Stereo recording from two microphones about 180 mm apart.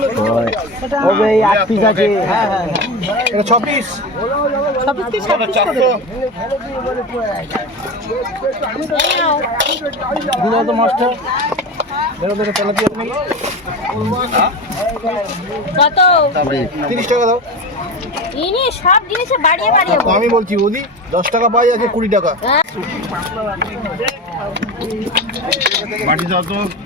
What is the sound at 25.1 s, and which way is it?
Speech, 65° right (ahead or behind).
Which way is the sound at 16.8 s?
45° right (ahead or behind).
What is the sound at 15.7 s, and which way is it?
Speech, 30° left (ahead or behind).